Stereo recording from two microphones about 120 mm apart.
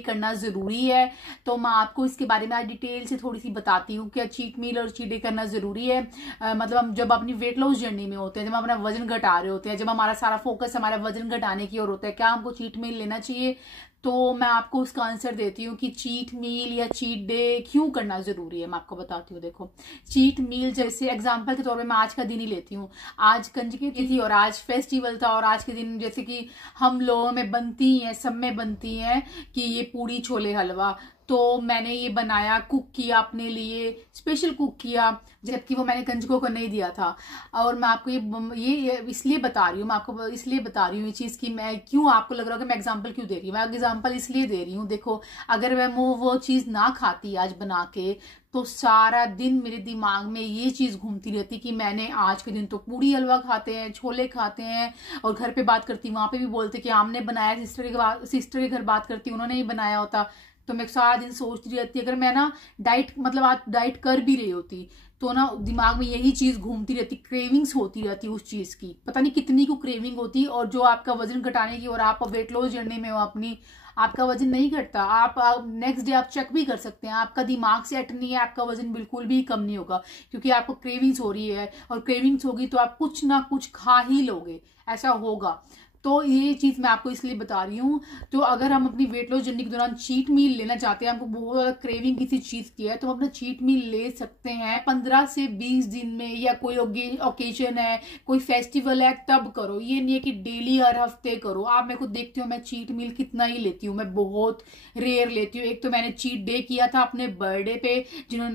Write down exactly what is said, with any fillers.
करना ज़रूरी है। तो मैं आपको इसके बारे में आज डिटेल से थोड़ी सी बताती हूँ क्या चीट मील और चीट डे करना ज़रूरी है। आ, मतलब हम जब अपनी वेट लॉस जर्नी में होते हैं, जब हम अपना वजन घटा रहे होते हैं, जब हमारा सारा फोकस हमारा वजन घटाने की ओर होता है, क्या हमको चीट मील लेना चाहिए? तो मैं आपको उसका आंसर देती हूँ कि चीट मील या चीट डे क्यों करना जरूरी है। मैं आपको बताती हूँ। देखो, चीट मील जैसे एग्जांपल के तौर पे मैं आज का दिन ही लेती हूँ। आज कंजकी थी और आज फेस्टिवल था, और आज के दिन जैसे कि हम लोगों में बनती हैं, सब में बनती हैं कि ये पूड़ी छोले हलवा, तो मैंने ये बनाया, कुक किया अपने लिए, स्पेशल कुक किया, जबकि वो मैंने कंजकों को नहीं दिया था। और मैं आपको ये ये इसलिए बता रही हूँ, मैं आपको इसलिए बता रही हूँ ये चीज़ कि मैं क्यों, आपको लग रहा है कि मैं एग्जांपल क्यों दे रही हूँ। मैं एग्जांपल इसलिए दे रही हूँ, देखो अगर मैं वो वो चीज़ ना खाती आज बना के, तो सारा दिन मेरे दिमाग में ये चीज़ घूमती रहती कि मैंने आज के दिन तो पूड़ी हलवा खाते हैं, छोले खाते हैं, और घर पे बात करती वहाँ पे भी बोलते कि हमने बनाया, सिस्टर के सिस्टर के घर बात करती उन्होंने ही बनाया होता। तो मैं सारा दिन सोचती रहती, अगर मैं ना डाइट मतलब आज डाइट कर भी रही होती तो ना दिमाग में यही चीज़ घूमती रहती, क्रेविंग्स होती रहती उस चीज़ की, पता नहीं कितनी को क्रेविंग होती। और जो आपका वजन घटाने की और आप वेट लॉस जर्नी में हो अपनी, आपका वजन नहीं घटता। आप नेक्स्ट डे आप चेक भी कर सकते हैं, आपका दिमाग सेट नहीं है, आपका वजन बिल्कुल भी कम नहीं होगा, क्योंकि आपको क्रेविंग्स हो रही है, और क्रेविंग्स होगी तो आप कुछ ना कुछ खा ही लोगे, ऐसा होगा। तो ये चीज़ मैं आपको इसलिए बता रही हूँ। तो अगर हम अपनी वेट लॉस जर्नी के दौरान चीट मील लेना चाहते हैं, हमको बहुत ज़्यादा क्रेविंग किसी चीज़ की है, तो हम अपना चीट मील ले सकते हैं पंद्रह से बीस दिन में, या कोई ओकेजन है, कोई फेस्टिवल है तब करो। ये नहीं है कि डेली हर हफ्ते करो। आप मेरे को देखते हो मैं चीट मील कितना ही लेती हूँ, मैं बहुत रेयर लेती हूँ। एक तो मैंने चीट डे किया था अपने बर्थडे पे, जिन्होंने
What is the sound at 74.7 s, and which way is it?
Speech, 30° left (ahead or behind).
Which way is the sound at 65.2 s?
40° left (ahead or behind).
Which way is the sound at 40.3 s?
40° left (ahead or behind).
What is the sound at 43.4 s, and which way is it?
A woman's voice, 40° left (ahead or behind).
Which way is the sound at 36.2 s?
35° left (ahead or behind).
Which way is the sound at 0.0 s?
20° left (ahead or behind).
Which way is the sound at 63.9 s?
40° left (ahead or behind).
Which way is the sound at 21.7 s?
30° left (ahead or behind).